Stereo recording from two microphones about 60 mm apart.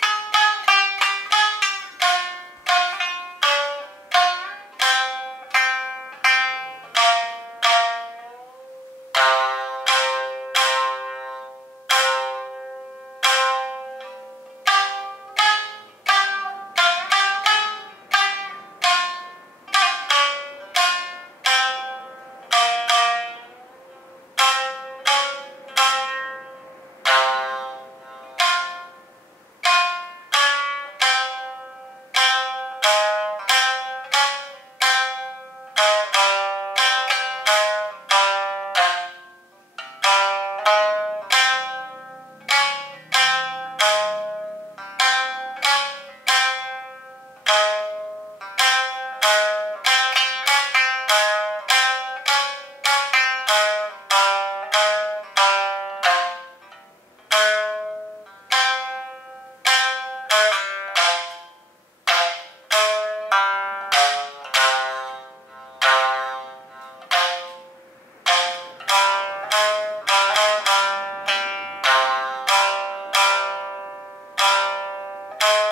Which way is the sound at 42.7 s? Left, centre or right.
Centre.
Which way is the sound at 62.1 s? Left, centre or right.
Centre.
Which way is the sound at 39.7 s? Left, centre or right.
Centre.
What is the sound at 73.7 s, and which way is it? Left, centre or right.
Music, right.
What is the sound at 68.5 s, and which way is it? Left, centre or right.
Music, centre.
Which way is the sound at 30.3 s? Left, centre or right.
Centre.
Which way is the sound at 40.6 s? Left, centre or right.
Centre.